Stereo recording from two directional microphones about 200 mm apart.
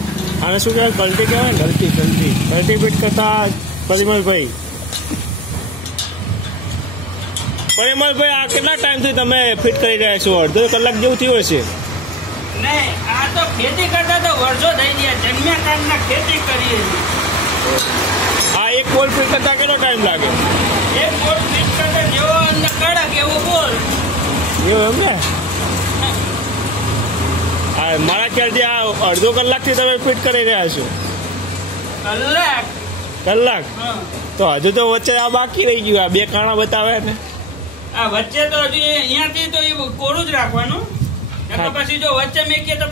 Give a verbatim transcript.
આને શું કહેવાય? ગલટી કહેવાય ને? ગલટી ગલટી ગલટી ફિટ કરતા પરિમલભાઈ. પરિમલભાઈ, આ કેટલા ટાઈમથી તમે ફિટ કરી રહ્યા છો? અડધો કલાક જેવું થયું હશે. નહીં, આ તો ખેતી કરતા તો વર્ષો થઈ ગયા. જન્મ્યા કાળના ખેતી કરીએ છીએ. આ એક બોલ ફિટ કરતા કેટલો ટાઈમ લાગે? એક બોલ ફિટ કરતા જેવો અંદર કડક એવો બોલ. એવું એમ ને? હા, મારા ખ્યાલથી આ અડધો કલાકથી તમે ફિટ કરી રહ્યા છો. કલાક કલાક તો હજુ તો વચ્ચે આ બાકી રહી ગયું. આ બે કાણા બતાવે ને આ વચ્ચે તો હજી અહીંયાથી તો એ કોરું જ રાખવાનું. પછી જો વચ્ચે મેં કે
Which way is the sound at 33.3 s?
35° right (ahead or behind).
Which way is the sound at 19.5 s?
35° right (ahead or behind).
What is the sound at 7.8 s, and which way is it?
A man's voice, 35° right (ahead or behind).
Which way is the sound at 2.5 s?
20° right (ahead or behind).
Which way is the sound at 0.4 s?
25° right (ahead or behind).